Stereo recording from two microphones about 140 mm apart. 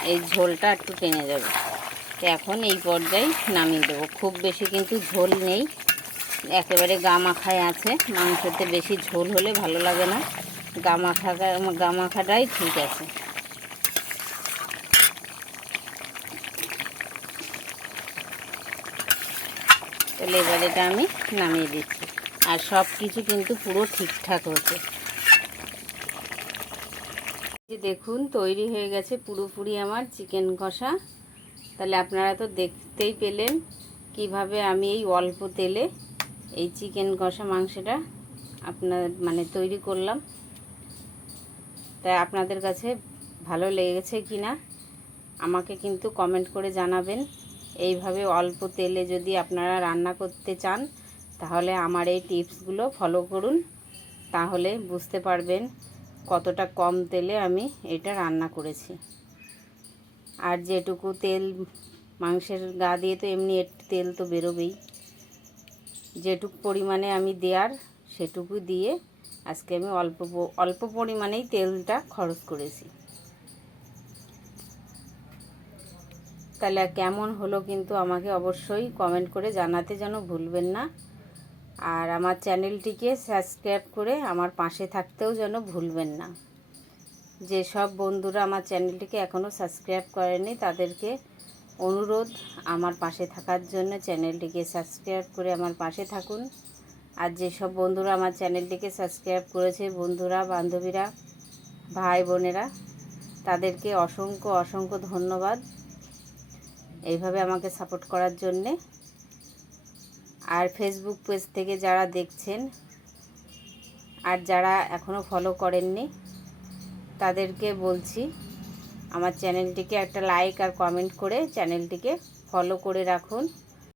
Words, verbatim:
এই ঝোলটা একটু টেনে যাবে। তো এখন এই পর্যায়ে নামিয়ে দেবো। খুব বেশি কিন্তু ঝোল নেই, একেবারে গা মাখায় আছে। মাংসতে বেশি ঝোল হলে ভালো লাগে না, গা মাখা গা মাখাটাই ঠিক আছে। তাহলে এবার এটা আমি নামিয়ে দিচ্ছি। আর সব কিছু কিন্তু পুরো ঠিকঠাক হচ্ছে। দেখুন তৈরি হয়ে গেছে পুরোপুরি আমার চিকেন কষা। তাহলে আপনারা তো দেখতেই পেলেন কিভাবে আমি এই অল্প তেলে এই চিকেন কষা মাংসটা আপনার মানে তৈরি করলাম। তাই আপনাদের কাছে ভালো লেগেছে কি না আমাকে কিন্তু কমেন্ট করে জানাবেন। এইভাবে অল্প তেলে যদি আপনারা রান্না করতে চান তাহলে আমার এই টিপসগুলো ফলো করুন, তাহলে বুঝতে পারবেন কতটা কম তেলে আমি এটা রান্না করেছি। আর যেটুকু তেল মাংসের গা দিয়ে তো এমনি তেল তো বেরোবেই, যেটুকু পরিমাণে আমি দেওয়ার সেটুকু দিয়ে আজকে আমি অল্প অল্প পরিমাণেই তেলটা খরচ করেছি। তাহলে কেমন হলো কিন্তু আমাকে অবশ্যই কমেন্ট করে জানাতে যেন ভুলবেন না। আর আমার চ্যানেলটিকে সাবস্ক্রাইব করে আমার পাশে থাকতেও যেন ভুলবেন না। যেসব বন্ধুরা আমার চ্যানেলটিকে এখনও সাবস্ক্রাইব করেনি তাদেরকে অনুরোধ আমার পাশে থাকার জন্য চ্যানেলটিকে সাবস্ক্রাইব করে আমার পাশে থাকুন। আর যেসব বন্ধুরা আমার চ্যানেলটিকে সাবস্ক্রাইব করেছে, বন্ধুরা, বান্ধবীরা, ভাই বোনেরা, তাদেরকে অসংখ্য অসংখ্য ধন্যবাদ এইভাবে আমাকে সাপোর্ট করার জন্যে। আর ফেসবুক পেজ থেকে যারা দেখছেন আর যারা এখনও ফলো করেননি তাদেরকে বলছি আমার চ্যানেলটিকে একটা লাইক আর কমেন্ট করে চ্যানেলটিকে ফলো করে রাখুন।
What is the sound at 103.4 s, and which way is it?
Speech, 5° right (ahead or behind).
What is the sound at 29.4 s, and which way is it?
Speech, 5° right (ahead or behind).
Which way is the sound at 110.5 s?
5° right (ahead or behind).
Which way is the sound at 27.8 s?
10° right (ahead or behind).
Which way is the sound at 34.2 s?
5° right (ahead or behind).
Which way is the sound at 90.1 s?
20° right (ahead or behind).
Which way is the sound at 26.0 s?
10° left (ahead or behind).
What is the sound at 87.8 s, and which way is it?
A woman's voice, 20° right (ahead or behind).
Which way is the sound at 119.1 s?
5° right (ahead or behind).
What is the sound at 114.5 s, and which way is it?
Speech, 5° right (ahead or behind).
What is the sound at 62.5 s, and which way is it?
Speech, 5° right (ahead or behind).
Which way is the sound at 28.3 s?
10° left (ahead or behind).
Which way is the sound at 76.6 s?
5° right (ahead or behind).